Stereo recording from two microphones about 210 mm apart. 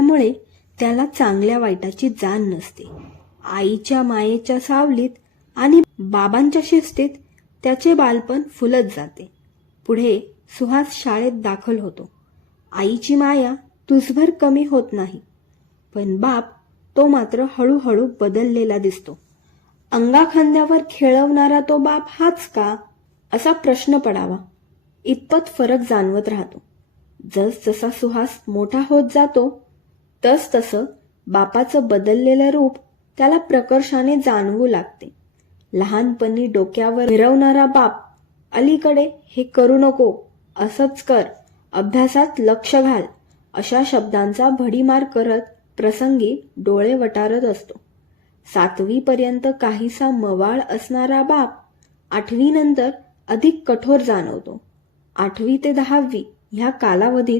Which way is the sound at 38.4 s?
50° left (ahead or behind).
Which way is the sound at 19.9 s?
45° left (ahead or behind).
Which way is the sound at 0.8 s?
50° left (ahead or behind).